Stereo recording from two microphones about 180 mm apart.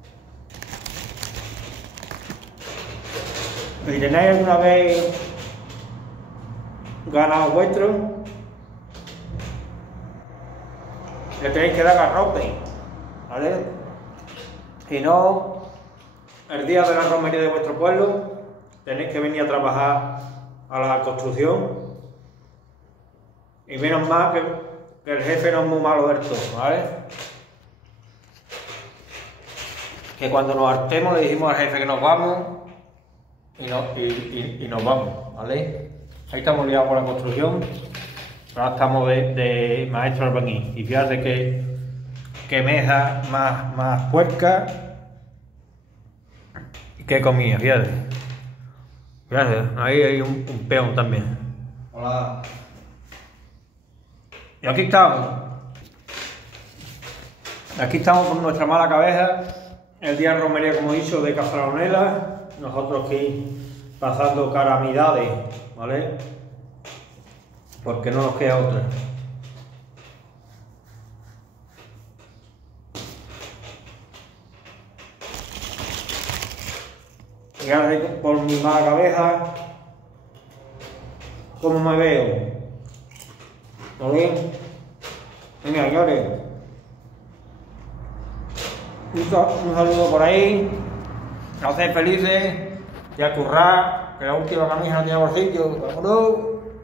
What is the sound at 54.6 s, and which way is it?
A man's voice, 15° right (ahead or behind).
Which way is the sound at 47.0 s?
10° right (ahead or behind).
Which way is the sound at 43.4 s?
25° right (ahead or behind).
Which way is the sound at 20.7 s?
10° right (ahead or behind).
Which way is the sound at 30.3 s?
10° right (ahead or behind).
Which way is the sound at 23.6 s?
5° right (ahead or behind).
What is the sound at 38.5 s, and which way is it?
Speech, 5° right (ahead or behind).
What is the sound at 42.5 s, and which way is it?
A man's voice, 5° right (ahead or behind).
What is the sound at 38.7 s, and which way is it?
A man's voice, 5° right (ahead or behind).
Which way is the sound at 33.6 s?
20° right (ahead or behind).